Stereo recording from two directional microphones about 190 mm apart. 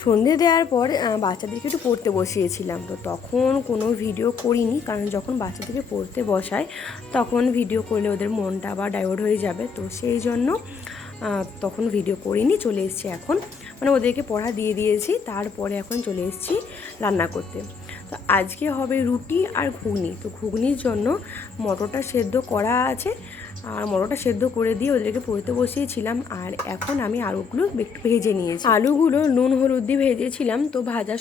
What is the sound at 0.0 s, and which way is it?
A woman's voice, 20° left (ahead or behind).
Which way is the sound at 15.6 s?
10° left (ahead or behind).